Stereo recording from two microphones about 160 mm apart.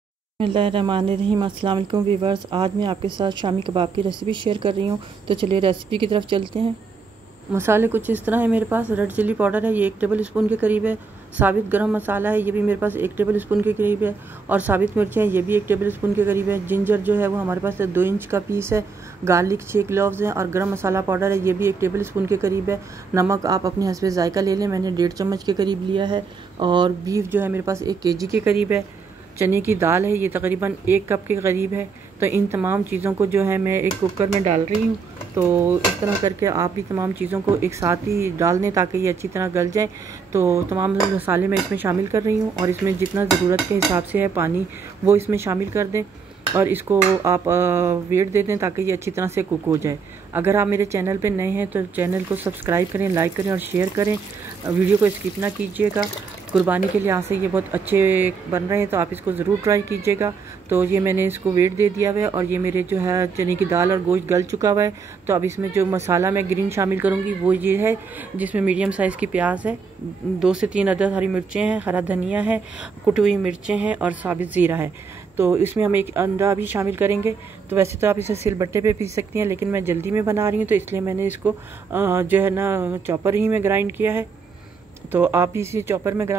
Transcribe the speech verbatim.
बिस्मिल्लाहिर्रहमानिर्रहीम। अस्सलाम वालेकुम वीवर्स, आज मैं आपके साथ शामी कबाब की रेसिपी शेयर कर रही हूँ। तो चलिए रेसिपी की तरफ चलते हैं। मसाले कुछ इस तरह है। मेरे पास रेड चिली पाउडर है, ये एक टेबल स्पून के करीब है। साबित गरम मसाला है, ये भी मेरे पास एक टेबल स्पून के करीब है। और साबित मिर्चें, ये भी एक टेबल स्पून के करीब है। जिंजर जो है वो हमारे पास दो इंच का पीस है। गार्लिक छः क्लोव्स हैं और गरम मसाला पाउडर है, ये भी एक टेबल स्पून के करीब है। नमक आप अपने हस्बे जायका ले लें, मैंने डेढ़ चम्मच के करीब लिया है। और बीफ जो है मेरे पास एक के जी के करीब है। चने की दाल है, ये तकरीबन एक कप के करीब है। तो इन तमाम चीज़ों को जो है मैं एक कुकर में डाल रही हूँ। तो इस तरह करके आप भी तमाम चीज़ों को एक साथ ही डाल दें ताकि ये अच्छी तरह गल जाए। तो तमाम मसाले मैं इसमें शामिल कर रही हूँ और इसमें जितना ज़रूरत के हिसाब से है पानी वो इसमें शामिल कर दें और इसको आप वेट दे दें ताकि ये अच्छी तरह से कुक हो जाए। अगर आप मेरे चैनल पे नए हैं तो चैनल को सब्सक्राइब करें, लाइक करें और शेयर करें। वीडियो को स्किप ना कीजिएगा। कुर्बानी के लिहाज से ये बहुत अच्छे बन रहे हैं, तो आप इसको ज़रूर ट्राई कीजिएगा। तो ये मैंने इसको वेट दे दिया हुआ है और ये मेरे जो है चने की दाल और गोश्त गल चुका हुआ है। तो अब इसमें जो मसाला मैं ग्रीन शामिल करूँगी वो ये है, जिसमें मीडियम साइज़ की प्याज है, दो से तीन अदद हरी मिर्चें हैं, हरा धनिया है, कुटी हुई मिर्चें हैं और साबित ज़ीरा है। तो इसमें हम एक अंडा भी शामिल करेंगे। तो वैसे तो आप इसे सिलबट्टे पे पीस सकती हैं, लेकिन मैं जल्दी में बना रही हूँ तो इसलिए मैंने इसको जो है ना चॉपर ही में ग्राइंड किया है। तो आप इसी चॉपर में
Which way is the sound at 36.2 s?
20° right (ahead or behind).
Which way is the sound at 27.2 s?
15° right (ahead or behind).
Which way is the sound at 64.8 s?
15° right (ahead or behind).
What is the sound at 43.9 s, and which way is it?
Speech, 15° right (ahead or behind).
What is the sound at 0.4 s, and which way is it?
Speech, 30° right (ahead or behind).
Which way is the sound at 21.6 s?
15° right (ahead or behind).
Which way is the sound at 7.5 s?
15° right (ahead or behind).